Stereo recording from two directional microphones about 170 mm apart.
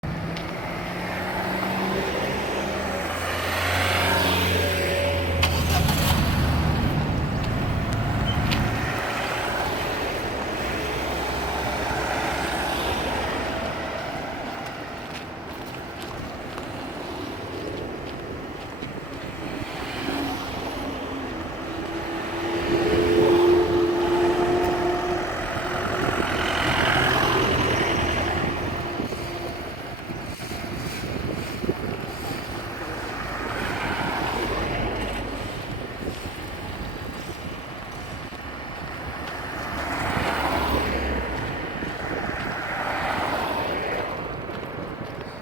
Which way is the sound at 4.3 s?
40° right (ahead or behind).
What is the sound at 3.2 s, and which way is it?
Vehicle, centre (ahead or behind).